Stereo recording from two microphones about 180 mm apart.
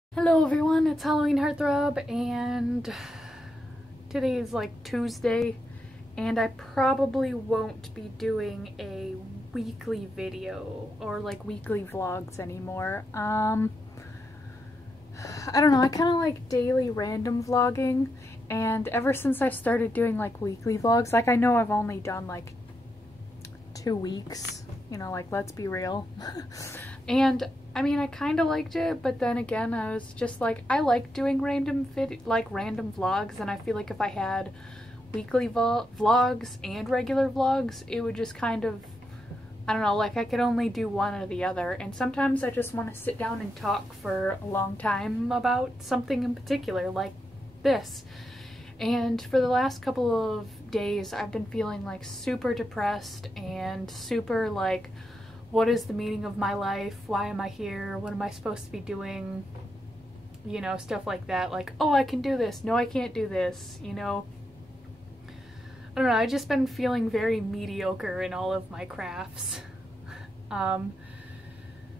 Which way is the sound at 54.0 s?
Centre (ahead or behind).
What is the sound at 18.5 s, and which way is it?
A woman's voice, 15° left (ahead or behind).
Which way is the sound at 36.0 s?
Centre (ahead or behind).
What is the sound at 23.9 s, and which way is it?
A woman's voice, 20° left (ahead or behind).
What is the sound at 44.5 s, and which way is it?
Speech, 10° left (ahead or behind).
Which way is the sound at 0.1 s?
5° left (ahead or behind).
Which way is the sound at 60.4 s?
5° right (ahead or behind).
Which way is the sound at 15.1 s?
20° left (ahead or behind).